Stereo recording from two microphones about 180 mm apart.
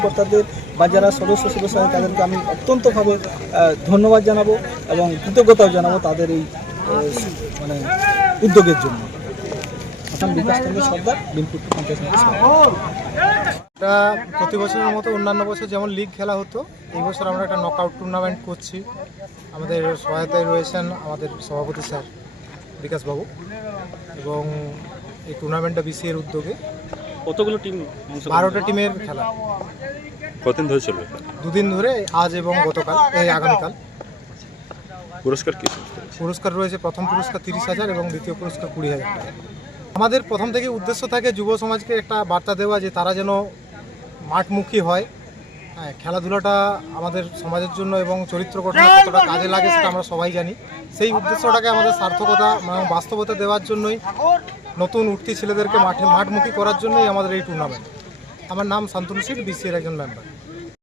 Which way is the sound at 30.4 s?
5° left (ahead or behind).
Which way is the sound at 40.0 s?
25° right (ahead or behind).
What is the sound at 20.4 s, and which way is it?
Speech, 25° right (ahead or behind).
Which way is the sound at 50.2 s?
25° right (ahead or behind).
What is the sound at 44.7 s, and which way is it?
Speech, 20° right (ahead or behind).